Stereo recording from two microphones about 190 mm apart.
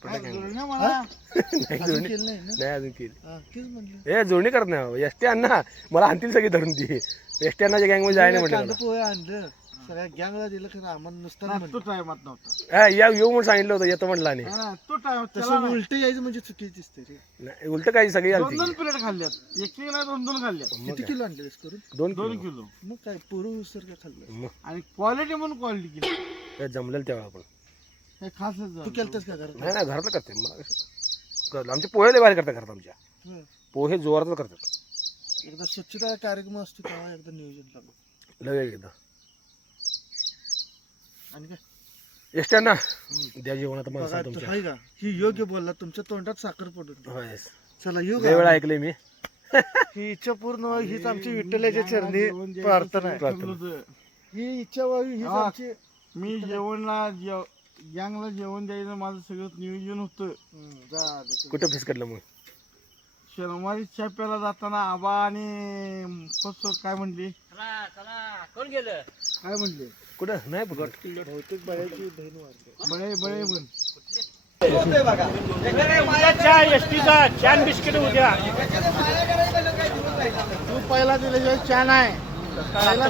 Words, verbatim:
हे जुळणी करत नाही एसटी अण्णा मला आणतील सगळी धरून ती एसटी अण्णाच्या गँग मध्ये जायला म्हटलं सगळ्या गँगला दिलं खरं आम्हाला नुसतं या येऊ म्हणून सांगितलं होतं येतो म्हटलं आणि उलट यायचं म्हणजे चुकीच दिसते रे उलट काय सगळी दोन दोन प्लेट खाल्ल्यात एक दोन दोन खाल्ल्यात किती किलो आणले करून दोन दोन किलो मग काय पोरं उसर का खाल्लं आणि क्वालिटी म्हणून क्वालिटी केली जमलेलं तेव्हा आपण काय खास तू केलतस का घरात नाही नाही घरातलं करते मला आमचे पोहे लय बाहेर करतात घरात आमच्या पोहे जोरातच करतात एकदा स्वच्छता कार्यक्रम असतो तेव्हा एकदा नियोजन लागलं लय एकदा आणि काय एसटी अण्णा द्या जेवण आता मला तुमच्या का ही योग्य बोलला तुमच्या तोंडात साखर पडून होय चला येऊ लय वेळा ऐकले मी ही इच्छा पूर्ण हीच आमची विठ्ठलाच्या चरणी प्रार्थना आहे ही इच्छा व्हावी हीच आमची मी जेवणला जेव गँगला जेवण द्यायचं माझं सगळं नियोजन होतं कुठं फिसकटलं मग शनिवारी छाप्याला जाताना आबा आणि फस काय म्हणली कोण गेलं काय म्हणले कुठं नाही बहुतेक बळ्याची बहीण वारली बळे बळे पण चहा एसटीचा छान बिस्किट उद्या तू पहिला दिले छान आहे पहिला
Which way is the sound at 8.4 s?
Centre (ahead or behind).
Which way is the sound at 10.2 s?
30° left (ahead or behind).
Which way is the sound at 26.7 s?
10° left (ahead or behind).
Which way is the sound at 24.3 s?
15° left (ahead or behind).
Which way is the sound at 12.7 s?
10° left (ahead or behind).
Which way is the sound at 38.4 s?
10° left (ahead or behind).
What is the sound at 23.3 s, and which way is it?
Speech, 30° left (ahead or behind).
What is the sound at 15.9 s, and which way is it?
Speech, 35° left (ahead or behind).